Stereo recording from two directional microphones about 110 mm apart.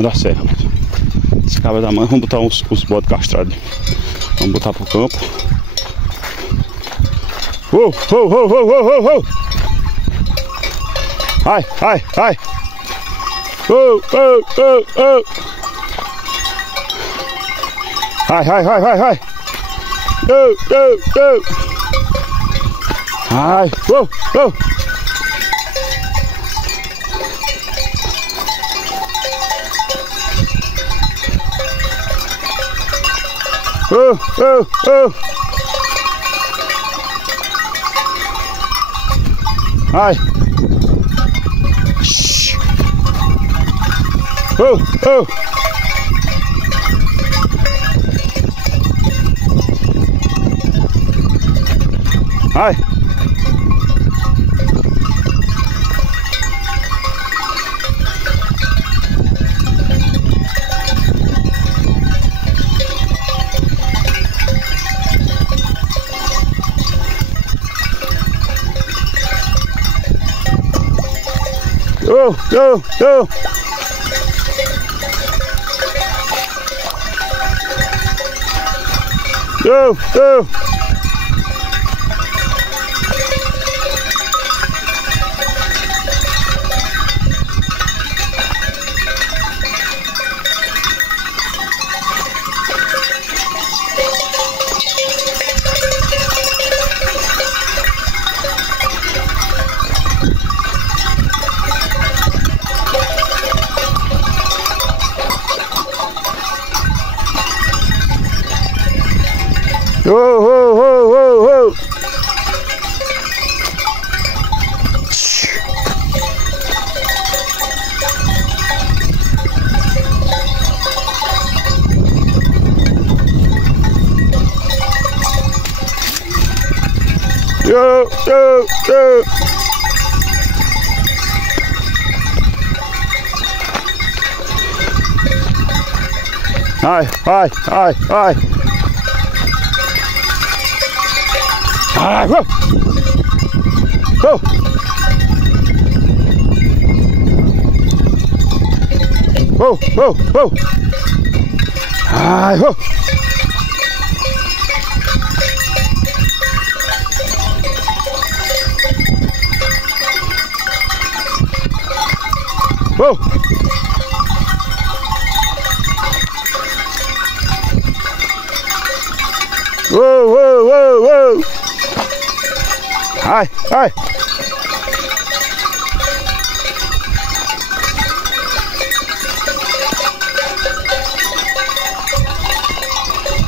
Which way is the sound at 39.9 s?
35° right (ahead or behind).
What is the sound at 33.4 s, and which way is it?
Sheep, 20° right (ahead or behind).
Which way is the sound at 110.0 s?
10° right (ahead or behind).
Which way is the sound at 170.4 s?
20° right (ahead or behind).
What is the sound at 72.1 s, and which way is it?
Speech, 25° right (ahead or behind).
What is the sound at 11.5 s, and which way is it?
Cowbell, 35° right (ahead or behind).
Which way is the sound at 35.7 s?
10° right (ahead or behind).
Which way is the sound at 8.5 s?
25° right (ahead or behind).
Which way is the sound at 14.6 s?
45° right (ahead or behind).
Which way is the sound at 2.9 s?
25° right (ahead or behind).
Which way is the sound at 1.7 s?
25° right (ahead or behind).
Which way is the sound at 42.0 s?
35° right (ahead or behind).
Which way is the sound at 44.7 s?
30° right (ahead or behind).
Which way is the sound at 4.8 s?
50° right (ahead or behind).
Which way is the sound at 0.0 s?
30° right (ahead or behind).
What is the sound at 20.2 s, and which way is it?
Cowbell, 35° right (ahead or behind).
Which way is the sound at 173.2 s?
10° right (ahead or behind).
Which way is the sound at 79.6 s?
10° right (ahead or behind).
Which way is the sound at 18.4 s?
35° right (ahead or behind).